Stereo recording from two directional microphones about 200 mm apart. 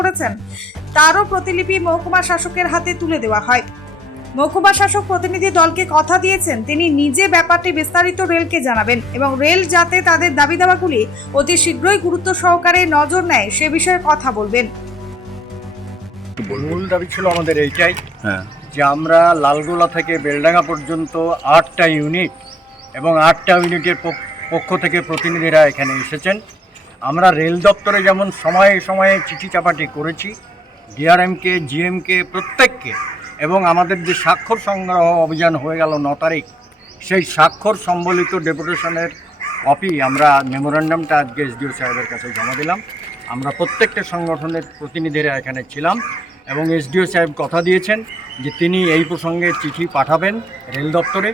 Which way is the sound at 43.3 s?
5° left (ahead or behind).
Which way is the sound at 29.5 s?
10° left (ahead or behind).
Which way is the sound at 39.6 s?
10° left (ahead or behind).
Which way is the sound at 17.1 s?
10° left (ahead or behind).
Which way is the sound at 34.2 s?
5° left (ahead or behind).